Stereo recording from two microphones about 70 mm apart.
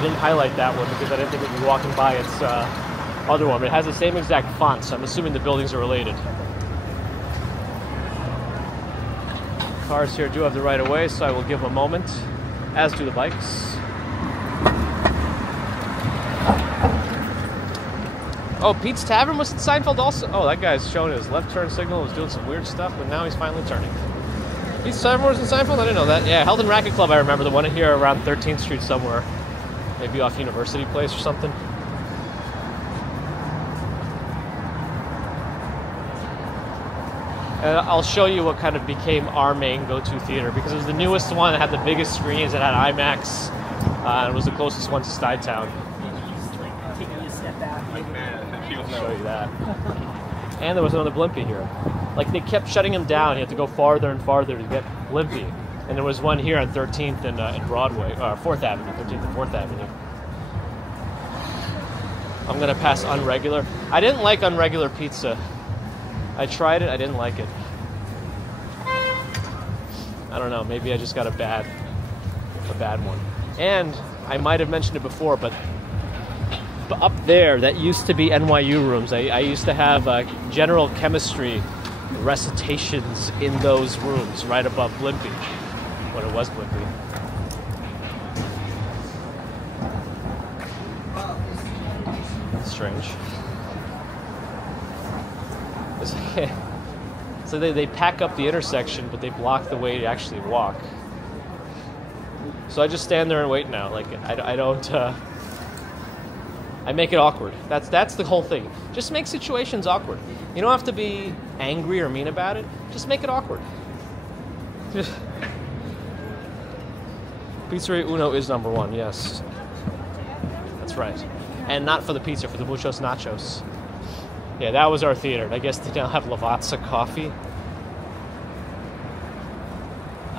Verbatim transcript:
I didn't highlight that one because I didn't think we'd be walking by its uh, other one. But it has the same exact font, so I'm assuming the buildings are related. Cars here do have the right of way, so I will give them a moment, as do the bikes. Oh, Pete's Tavern was in Seinfeld also? Oh, that guy's showing his left turn signal, was doing some weird stuff, but now he's finally turning. Pete's Tavern was in Seinfeld? I didn't know that. Yeah, Health and Racket Club, I remember. The one here around thirteenth Street somewhere. Maybe off University Place or something. And I'll show you what kind of became our main go-to theater, because it was the newest one, it had the biggest screens, it had IMAX, uh, and it was the closest one to Stuytown. I'll show you that. And there was another Blimpie here. Like, they kept shutting him down, you had to go farther and farther to get Blimpie. And there was one here on thirteenth and, uh, and Broadway, uh, fourth Avenue, thirteenth and fourth Avenue. I'm gonna pass Unregular. I didn't like Unregular Pizza. I tried it, I didn't like it. I don't know, maybe I just got a bad, a bad one. And I might have mentioned it before, but, but up there, that used to be N Y U rooms. I, I used to have uh, general chemistry recitations in those rooms, right above Blimpie, when it was Blimpie. That's strange. So they, they pack up the intersection, but they block the way to actually walk. So I just stand there and wait now. Like, I, I don't, uh, I make it awkward. That's, that's the whole thing. Just make situations awkward. You don't have to be angry or mean about it. Just make it awkward. Pizzeria Uno is number one, yes. That's right. And not for the pizza, for the muchos nachos. Yeah, that was our theater. I guess they now have Lavazza coffee.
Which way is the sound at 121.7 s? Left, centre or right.
Centre.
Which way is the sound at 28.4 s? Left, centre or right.
Centre.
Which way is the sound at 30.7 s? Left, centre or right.
Centre.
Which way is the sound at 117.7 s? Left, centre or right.
Centre.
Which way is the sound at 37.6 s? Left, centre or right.
Centre.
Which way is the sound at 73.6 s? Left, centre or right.
Centre.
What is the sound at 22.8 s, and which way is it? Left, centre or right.
Speech, centre.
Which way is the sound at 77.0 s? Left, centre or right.
Right.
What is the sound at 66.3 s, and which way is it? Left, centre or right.
Speech, centre.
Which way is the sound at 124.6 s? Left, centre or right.
Centre.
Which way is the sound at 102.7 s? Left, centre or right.
Centre.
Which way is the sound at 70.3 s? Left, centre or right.
Centre.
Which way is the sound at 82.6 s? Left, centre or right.
Centre.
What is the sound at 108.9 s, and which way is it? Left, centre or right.
Speech, centre.